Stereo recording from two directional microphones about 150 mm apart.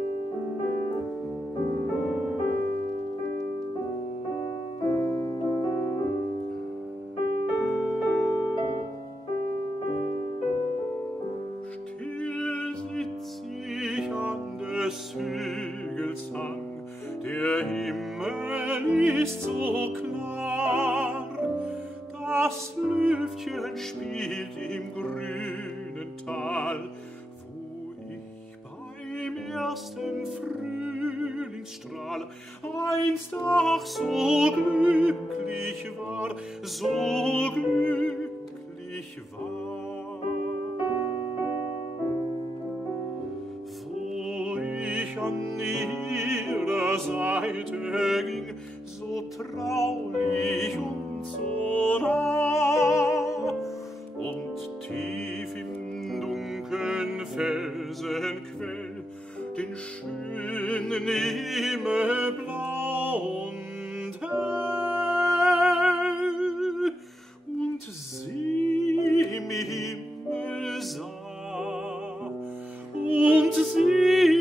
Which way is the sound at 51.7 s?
10° left (ahead or behind).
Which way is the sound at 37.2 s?
5° left (ahead or behind).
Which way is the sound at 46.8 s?
15° right (ahead or behind).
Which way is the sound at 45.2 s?
Centre (ahead or behind).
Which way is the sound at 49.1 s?
20° left (ahead or behind).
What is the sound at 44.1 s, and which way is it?
Music, 5° right (ahead or behind).